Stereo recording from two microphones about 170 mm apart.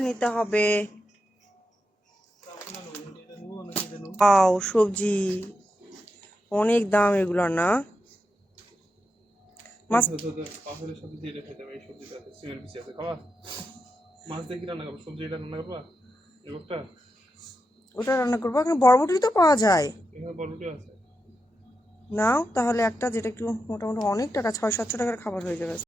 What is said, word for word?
নিতে হবে। পাও সবজি অনেক দাম এগুলো না। মাছ পাপড়ের সাথে দিয়ে রেখে দেব। এই সবজিটা আছে, সিমের বিচি আছে, খাবা? মাছ দিয়ে কি রান্না করব? সবজি এটা রান্না করবা? এবারটা ওটা রান্না করবা? কারণ বরবটি তো পাওয়া যায়। এখানে বরবটি আছে, নাও তাহলে একটা, যেটা একটু মোটামুটি অনেক টাকা, ছয় সাতশো টাকার খাবার হয়ে যাবে।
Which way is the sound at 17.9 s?
15° left (ahead or behind).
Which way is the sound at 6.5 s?
10° left (ahead or behind).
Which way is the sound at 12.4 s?
35° right (ahead or behind).